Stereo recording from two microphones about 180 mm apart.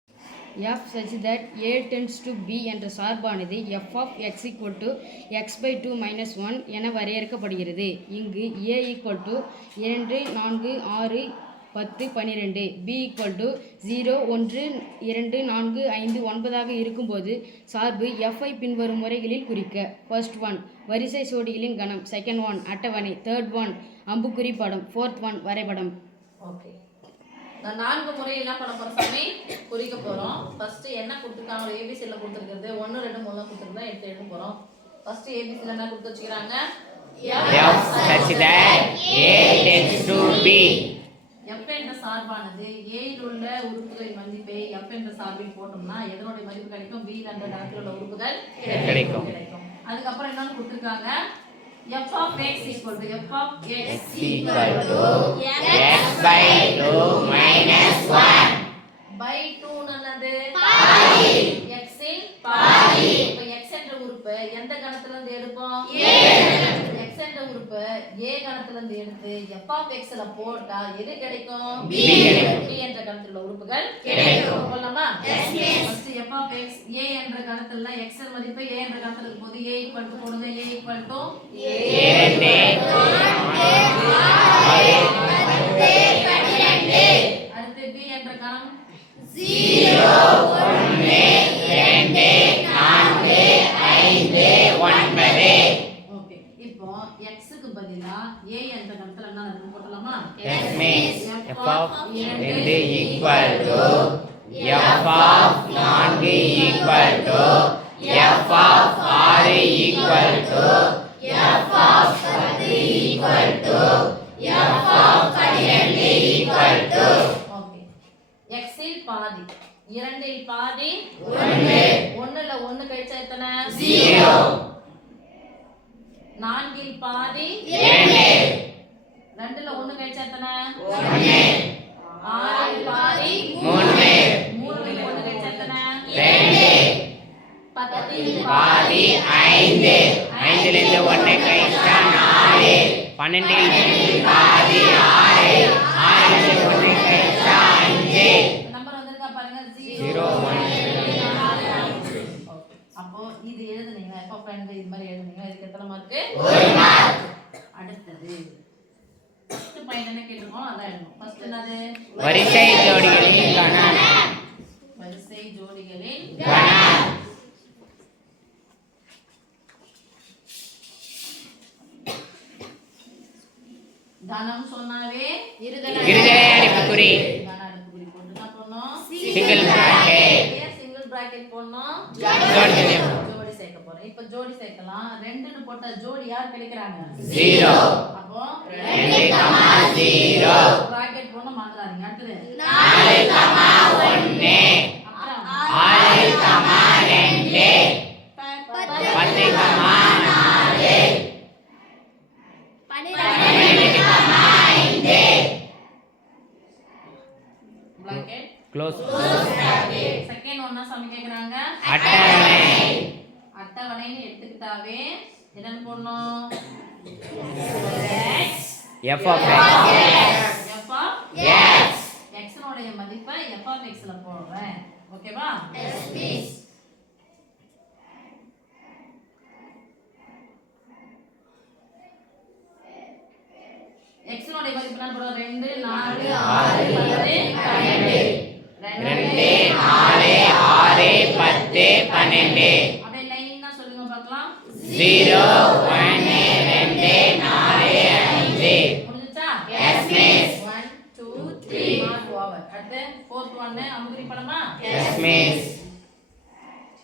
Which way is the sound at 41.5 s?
15° right (ahead or behind).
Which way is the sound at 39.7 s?
10° right (ahead or behind).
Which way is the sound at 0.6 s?
55° right (ahead or behind).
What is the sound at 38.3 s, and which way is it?
Speech, 10° right (ahead or behind).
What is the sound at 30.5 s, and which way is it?
A woman's voice, 20° right (ahead or behind).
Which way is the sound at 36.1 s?
20° right (ahead or behind).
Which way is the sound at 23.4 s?
55° right (ahead or behind).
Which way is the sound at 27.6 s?
20° right (ahead or behind).